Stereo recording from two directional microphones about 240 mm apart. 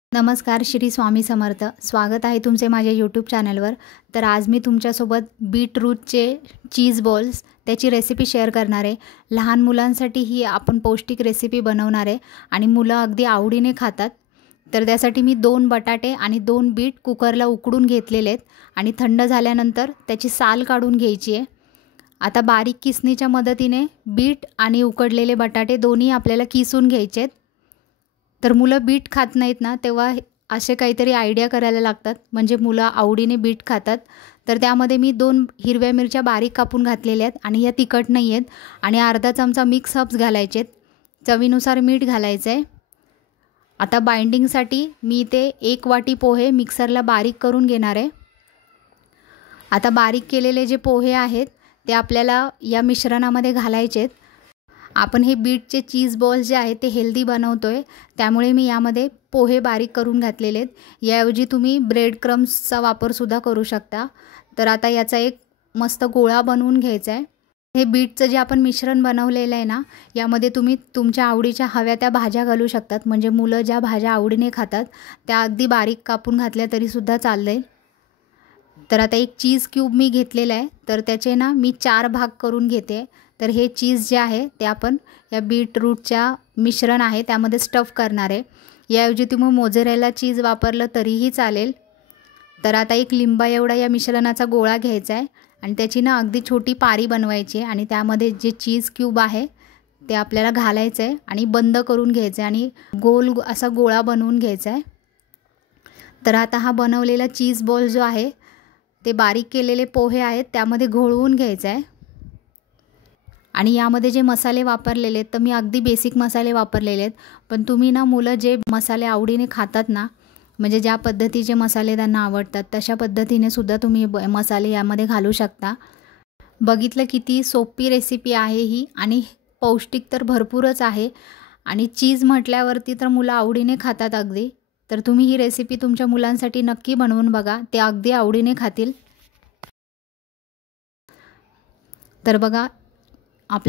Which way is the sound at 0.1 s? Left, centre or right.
Left.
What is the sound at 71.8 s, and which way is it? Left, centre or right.
Speech, left.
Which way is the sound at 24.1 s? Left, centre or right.
Left.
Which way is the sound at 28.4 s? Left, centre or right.
Left.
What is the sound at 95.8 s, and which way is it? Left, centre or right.
Speech, left.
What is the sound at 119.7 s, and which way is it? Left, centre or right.
A woman's voice, left.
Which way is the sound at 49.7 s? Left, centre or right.
Left.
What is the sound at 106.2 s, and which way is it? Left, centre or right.
Speech, left.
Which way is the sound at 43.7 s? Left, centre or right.
Left.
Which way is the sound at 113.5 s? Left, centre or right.
Left.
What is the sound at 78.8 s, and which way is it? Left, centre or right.
Speech, left.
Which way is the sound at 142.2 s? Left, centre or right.
Left.